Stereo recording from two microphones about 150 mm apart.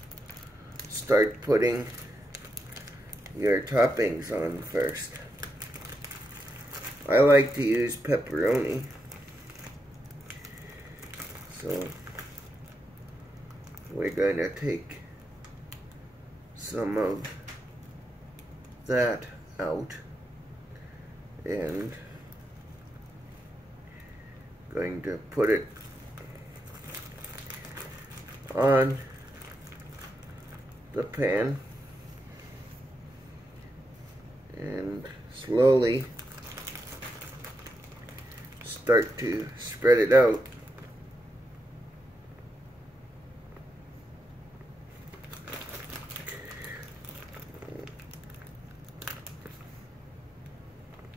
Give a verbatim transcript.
start putting your toppings on first. I like to use pepperoni. So we're going to take some of that out and going to put it on the pan and slowly start to spread it out.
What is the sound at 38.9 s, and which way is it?
Speech, 20° right (ahead or behind).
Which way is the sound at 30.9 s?
15° right (ahead or behind).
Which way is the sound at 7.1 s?
15° right (ahead or behind).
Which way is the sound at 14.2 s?
5° right (ahead or behind).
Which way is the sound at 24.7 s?
15° right (ahead or behind).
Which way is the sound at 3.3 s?
20° right (ahead or behind).